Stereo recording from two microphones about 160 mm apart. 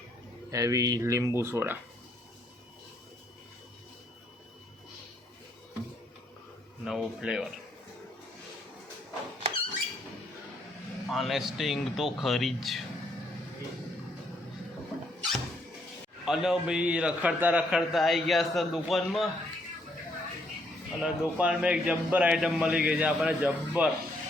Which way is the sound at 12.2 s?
Centre (ahead or behind).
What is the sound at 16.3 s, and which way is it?
A man's voice, 5° right (ahead or behind).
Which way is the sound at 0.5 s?
20° right (ahead or behind).